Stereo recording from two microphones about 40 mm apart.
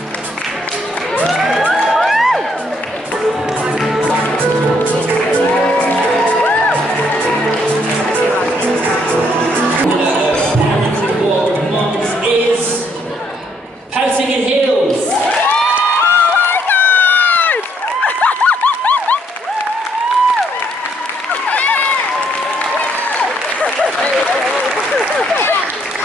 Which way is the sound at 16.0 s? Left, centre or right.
Left.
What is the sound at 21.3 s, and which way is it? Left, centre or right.
Run, left.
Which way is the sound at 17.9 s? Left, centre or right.
Left.